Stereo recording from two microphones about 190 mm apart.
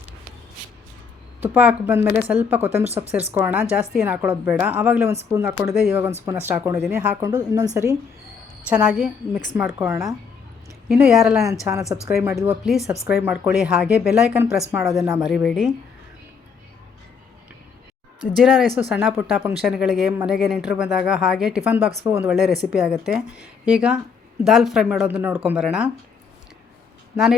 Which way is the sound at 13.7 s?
Centre (ahead or behind).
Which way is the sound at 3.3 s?
10° right (ahead or behind).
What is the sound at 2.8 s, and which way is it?
Speech, 35° right (ahead or behind).